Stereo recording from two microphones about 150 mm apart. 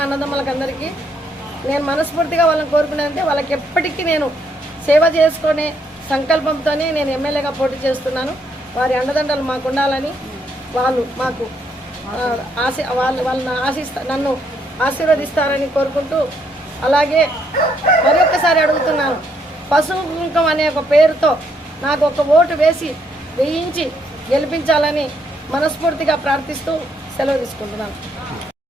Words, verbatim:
అన్నదమ్ములకందరికీ నేను మనస్ఫూర్తిగా వాళ్ళని కోరుకునేదంటే వాళ్ళకి ఎప్పటికీ నేను సేవ చేసుకునే సంకల్పంతోనే నేను ఎమ్మెల్యేగా పోటీ చేస్తున్నాను. వారి అండదండలు మాకు ఉండాలని వాళ్ళు మాకు ఆశీ వాళ్ళు వాళ్ళని ఆశిస్తా నన్ను ఆశీర్వదిస్తారని కోరుకుంటూ, అలాగే మరొకసారి అడుగుతున్నాను, పసుపు కుంకం అనే ఒక పేరుతో నాకు ఒక ఓటు వేసి వేయించి గెలిపించాలని మనస్ఫూర్తిగా ప్రార్థిస్తూ సెలవు తీసుకుంటున్నాను.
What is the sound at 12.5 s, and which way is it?
A woman's voice, 10° left (ahead or behind).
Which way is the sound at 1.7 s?
10° left (ahead or behind).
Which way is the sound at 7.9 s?
10° left (ahead or behind).